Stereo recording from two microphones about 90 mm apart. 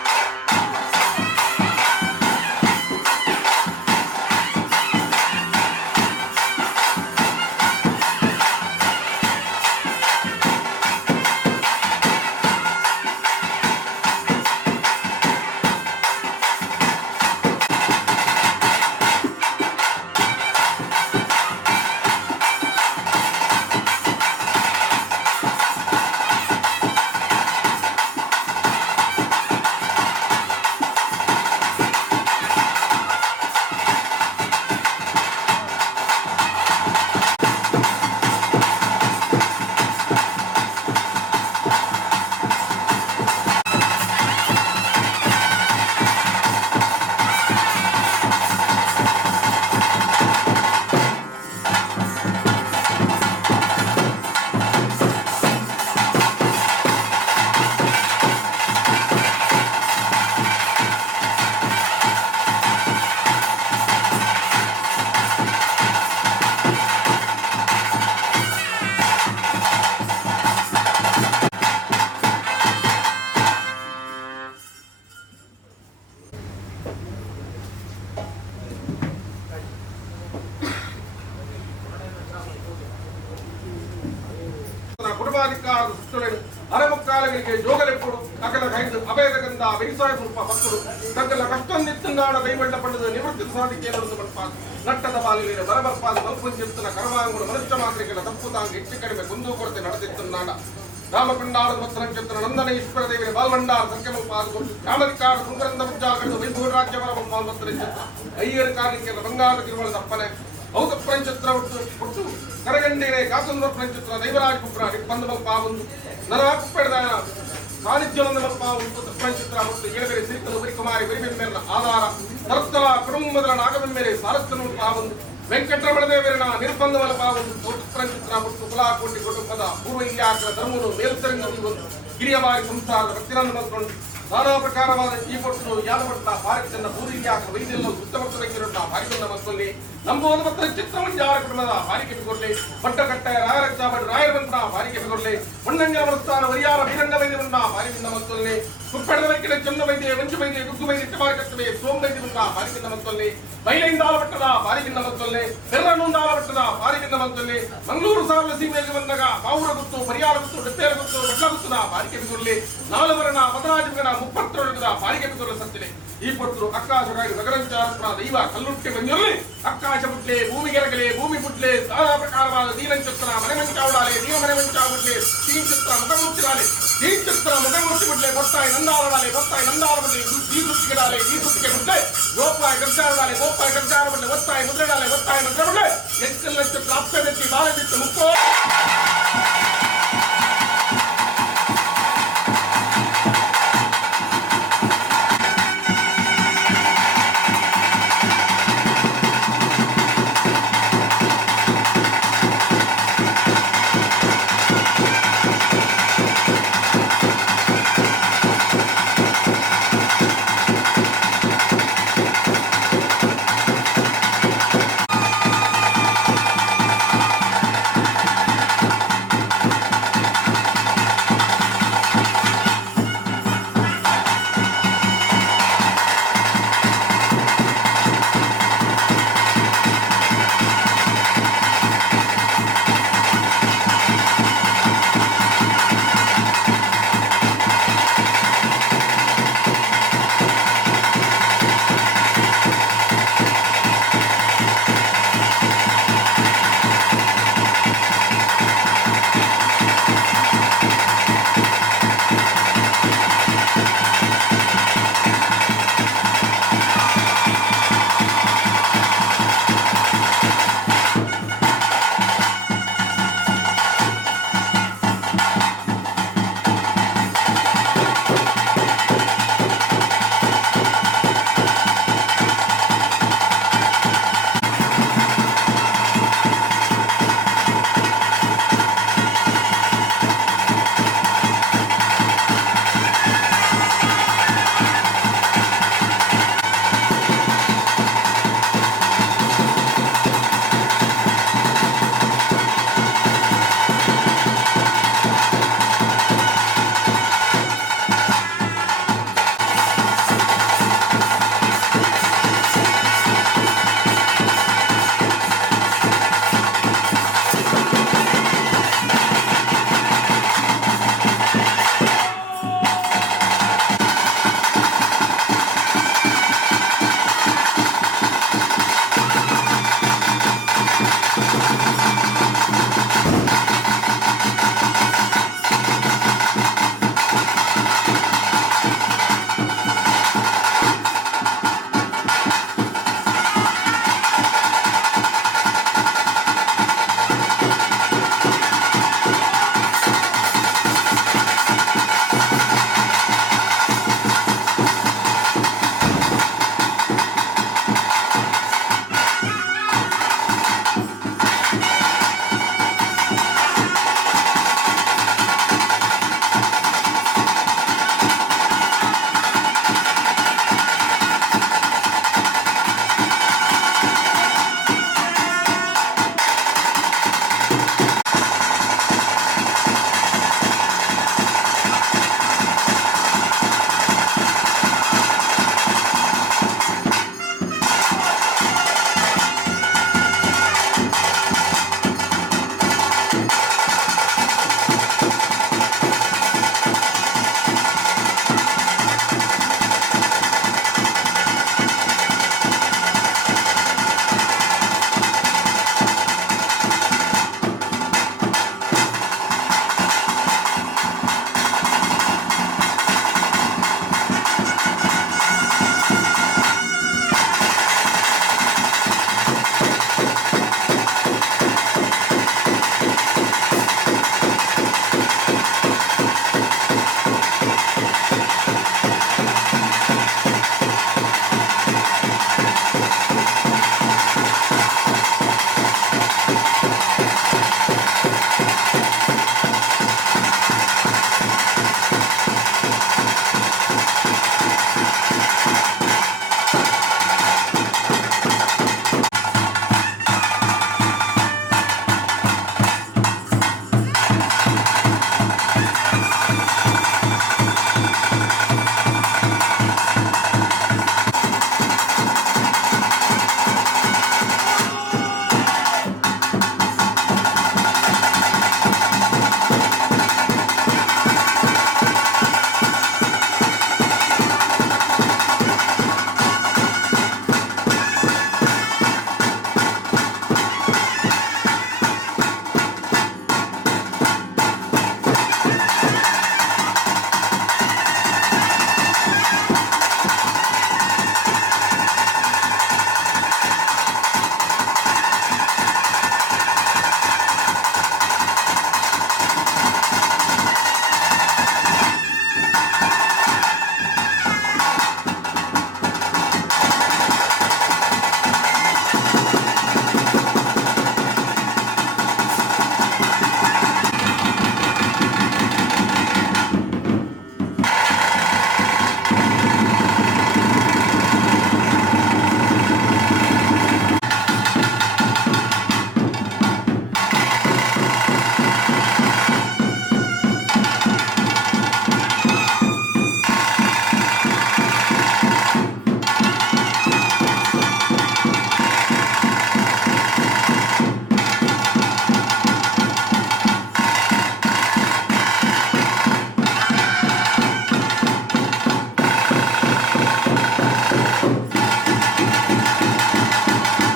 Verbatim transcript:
అరముక్కాలకి జోగలెప్పుడు అకల హైందు అభేదకంద వ్యవసాయ రూప భక్తుడు దగ్గర కష్టం నిత్యంగాడ దైవెంట పండుగ నివృత్తి సాధికే నడుచుకుంటారు నట్టದ ಬಾಲಿನ ಬರಬರ್ಪಾದ ಮಲ್ಪಂಚಿತ್ತನ ಕರ್ಮಾಂಗುಡು ಮನುಷ್ಯ ಮಾತ್ರಿಗಳ ತಪ್ಪುತಾಂಗ ಹೆಚ್ಚು ಕಡಿಮೆ ಕುಂದು ಕೊರತೆ ನಡೆದಿತ್ತುನ್ನಾಡ ರಾಮಕೊಂಡಾಳ ಮತ್ಸರಂಚಿತ್ತನ ನಂದನ ಈಶ್ವರ ದೇವಿನ ಬಾಲ್ವಂಡಾರ ಸಂಖ್ಯಮಲ್ ಪಾಲ್ಗೊ ರಾಮರಿಕಾರ ಸುಂದರಂದ ಮುಜ್ಜಾಗರದ ವೈಭವ ರಾಜ್ಯವರ ಮಲ್ಪಂತರಿಚಿತ್ತ ಅಯ್ಯರ ಕಾರ್ಯಕ್ಕೆ ಬಂಗಾರ ತಿರುವಳ ತಪ್ಪನೆ ಔತ ಪ್ರಪಂಚತ್ರ ಹುಟ್ಟು ಕರಗಂಡಿನೆ ಕಾಸುಂದರ ಪ್ರಪಂಚತ್ರ ದೈವರಾಜ ಪುತ್ರ ಬಂದು ಪಾವಂದು ನರಕು ಪಡೆದ ಸಾನ್ನಿಧ್ಯವನ್ನು ಪಾವಂದು ಪ್ರಪಂಚತ್ರ ಹುಟ್ಟು ಏಳಬೇರೆ ಸಿರಿಕಲು ಬರಿಕುಮಾರಿ ಬರಿಬೆಮ್ಮೆಲ್ಲ ಆಧಾರ ನರಸ್ತಲ ಕುಟುಂಬದ ನಾಗಬೆಮ್ಮೆರೆ ಸಾರಸ್ತನು ಪಾವಂದು ವೆಂಕಟರಮಣ ದೇವರನ ನಿರ್ಬಂಧವಲ್ಲ ಪಾವಂದು ಔತ ಪ್ರಪಂಚತ್ರ ಹುಟ್ಟು ಕುಲಾಕೋಟಿ ಕುಟುಂಬದ ಪೂರ್ವ ಇಲಾಖೆಯ ಧರ್ಮವನ್ನು ಮೇಲ್ತರಿಂದ ಒಂದು ಹಿರಿಯ ಬಾರಿ ಸಂಸಾರದ ಭಕ್ತಿಯನ್ನು ಮಲ್ಕೊಂಡು ನಾನಾ ಪ್ರಕಾರವಾದ ಈ ಕೊಟ್ಟು ಯಾದಪಟ್ಟ ಭಾರತದ ಭೂರಿಯಾಕ ವೈದ್ಯಲ್ಲ ಉತ್ತಮವಾಗಿರುವಂತ ಭಾರಿತನ ಮಕ್ಕಳಲ್ಲಿ ನಂಬುವುದು ಮತ್ತು ಚಿತ್ರಮಂಜಾರ ಕುಟುಂಬದ ಬಾರಿಕೆ ಬಿಗೊಳ್ಳಿ ಪಟ್ಟಕಟ್ಟೆ ರಾಯರಜ್ಜಾಬಡ್ ರಾಯರವಂತ ಬಾರಿಕೆ ಬಿಗೊಳ್ಳಿ ಮಣ್ಣಂಜಲ ಮನಸ್ಥಾನ ವರಿಯಾರ ಬೀರಂಗ ವೈದ್ಯವಂತ ಬಾರಿಕಿನ ಮಕ್ಕಳಲ್ಲಿ ಕುಪ್ಪೆಡದ ವೈದ್ಯರ ಚಂದ ವೈದ್ಯ ವಂಚ ವೈದ್ಯ ದುಗ್ಗು ವೈದ್ಯ ಇಟ್ಟಮಾರ್ಕತ್ತವೆ ಸೋಮ ವೈದ್ಯವಂತ ಬಾರಿಕಿನ ಮಕ್ಕಳಲ್ಲಿ ಬೈಲೈಂದಾಲ ಪಟ್ಟದ ಬಾರಿಕಿನ ಮಕ್ಕಳಲ್ಲಿ ಬೆರ್ರನೂಂದಾಲ ಪಟ್ಟದ ಬಾರಿಕಿನ ಮಕ್ಕಳಲ್ಲಿ ಮಂಗಳೂರು ಸಾವಲ ಸೀಮೆಯಲ್ಲಿ ಬಂದಾಗ ಬಾವುರ ಗುತ್ತು ಪರಿಯಾರ ಗುತ್ತು ಡೆಪ್ಪೇರ ಗುತ್ತು ಬೆಟ್ಟ ಗುತ್ತದ ಬಾರಿಕೆ ಬಿಗೊಳ್ಳಿ ನಾಲ್ವರನ ಮತರಾಜನ ಮುಪ್ಪತ್ತೊಳಗದ ಬಾರಿಗೆ ಬಿದ್ದೋರ ಸತ್ತಿದೆ ಈ ಪುಟ್ರು ಆಕಾಶಗಾಗಿ ನಗರಂಚಾರ ದೈವ ಕಲ್ಲುಟ್ಟೆ ಬಂದಿರಲಿ ಆಕಾಶ ಬುಟ್ಲೆ ಭೂಮಿಗೆರಗಲೆ ಭೂಮಿ ಬುಟ್ಲೆ ನಾನಾ ಪ್ರಕಾರವಾದ ದೀನಂಚತ್ರ ಮನೆ ಮಂಚಾವಡಾಲೆ ದೀನ ಮನೆ ಮಂಚಾವಡ್ಲೆ ತೀನ್ ಚಿತ್ರ ಮುಖಮೂರ್ತಿರಾಲೆ ತೀನ್ ಚಿತ್ರ ಮುಖಮೂರ್ತಿ ಬಿಡ್ಲೆ ಬತ್ತಾಯಿ ನಂದಾರಡಾಲೆ ಬತ್ತಾಯಿ ನಂದಾರ ಬಡ್ಲೆ ಈ ಸುತ್ತಿಗೆಡಾಲೆ ಈ ಸುತ್ತಿಗೆ ಬಿಡ್ಲೆ ಗೋಪಾಯ ಗರ್ಜಾರಡಾಲೆ ಗೋಪಾಯ ಗರ್ಜಾರ ಬಡ್ಲೆ ಒತ್ತಾಯಿ ಮುದ್ರೆಡಾಲೆ ಒತ್ತಾಯಿ ಮುದ್ರೆ ಬಡ್ಲೆ ಎಕ್ಕಲ್ ನಕ್ಷತ್ರ ಅಪ್ಪೆದೆತ್ತಿ ಬಾಲದಿತ್ತು ಮುಕ್ಕೋ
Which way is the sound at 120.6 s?
15° left (ahead or behind).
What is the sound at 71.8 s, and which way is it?
Music, 25° left (ahead or behind).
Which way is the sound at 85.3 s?
15° left (ahead or behind).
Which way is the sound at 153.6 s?
15° left (ahead or behind).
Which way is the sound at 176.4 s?
15° left (ahead or behind).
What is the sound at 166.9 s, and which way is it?
Speech, 20° left (ahead or behind).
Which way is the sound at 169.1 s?
15° left (ahead or behind).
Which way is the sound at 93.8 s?
15° left (ahead or behind).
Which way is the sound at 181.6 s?
10° left (ahead or behind).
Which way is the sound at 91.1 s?
15° left (ahead or behind).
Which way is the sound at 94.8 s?
20° left (ahead or behind).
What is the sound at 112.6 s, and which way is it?
A man's voice, 15° left (ahead or behind).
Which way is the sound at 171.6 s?
15° left (ahead or behind).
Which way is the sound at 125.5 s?
15° left (ahead or behind).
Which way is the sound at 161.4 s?
15° left (ahead or behind).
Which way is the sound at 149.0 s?
15° left (ahead or behind).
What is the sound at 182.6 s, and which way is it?
Music, 15° left (ahead or behind).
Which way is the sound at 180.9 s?
20° left (ahead or behind).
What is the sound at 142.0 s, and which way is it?
A man's voice, 20° left (ahead or behind).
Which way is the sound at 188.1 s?
15° left (ahead or behind).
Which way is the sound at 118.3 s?
15° left (ahead or behind).